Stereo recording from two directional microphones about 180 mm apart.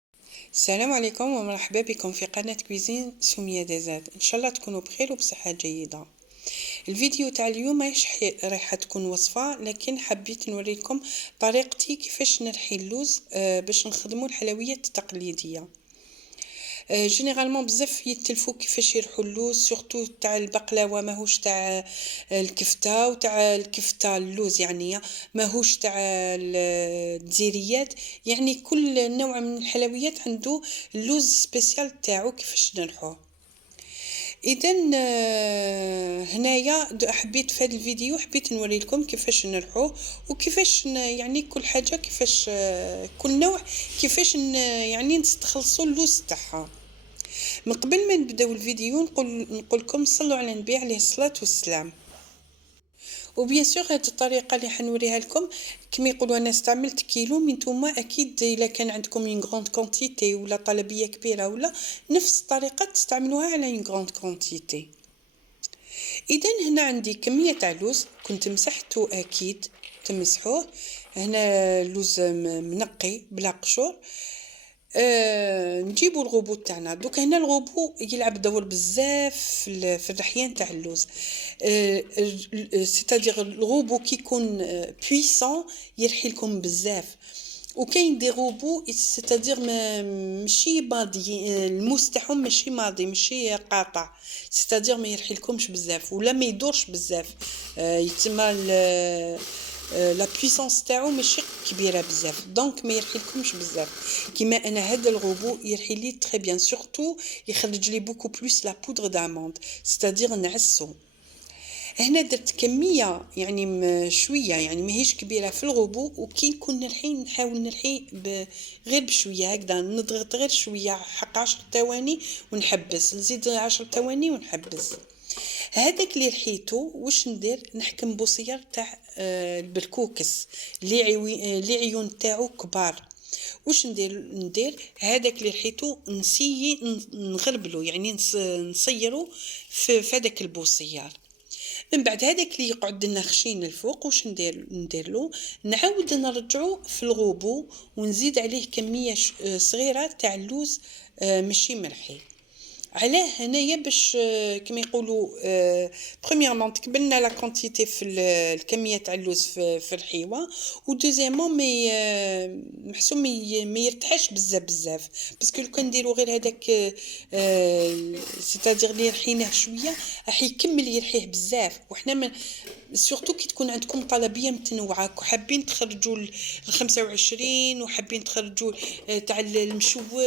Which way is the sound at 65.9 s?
35° right (ahead or behind).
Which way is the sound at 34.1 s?
40° right (ahead or behind).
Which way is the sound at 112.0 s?
35° right (ahead or behind).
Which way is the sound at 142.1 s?
10° right (ahead or behind).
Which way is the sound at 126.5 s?
30° right (ahead or behind).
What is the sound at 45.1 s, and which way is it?
Speech, 30° right (ahead or behind).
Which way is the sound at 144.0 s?
30° right (ahead or behind).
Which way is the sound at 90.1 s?
30° right (ahead or behind).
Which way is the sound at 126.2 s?
10° right (ahead or behind).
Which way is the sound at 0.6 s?
35° right (ahead or behind).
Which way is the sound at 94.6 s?
30° right (ahead or behind).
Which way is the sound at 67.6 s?
30° right (ahead or behind).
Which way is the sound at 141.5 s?
35° right (ahead or behind).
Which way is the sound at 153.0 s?
35° right (ahead or behind).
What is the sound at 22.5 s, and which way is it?
Speech, 35° right (ahead or behind).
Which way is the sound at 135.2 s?
40° right (ahead or behind).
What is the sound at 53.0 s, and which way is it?
Speech, 30° right (ahead or behind).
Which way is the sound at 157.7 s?
35° right (ahead or behind).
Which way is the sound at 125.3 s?
35° right (ahead or behind).